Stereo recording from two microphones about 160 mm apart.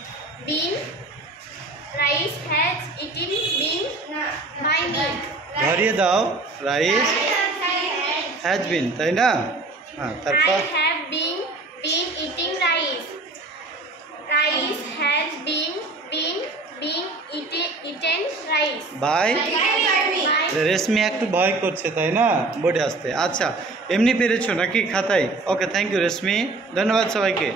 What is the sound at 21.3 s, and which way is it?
A man's voice, 10° right (ahead or behind).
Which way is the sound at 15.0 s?
90° left.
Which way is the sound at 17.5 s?
90° left.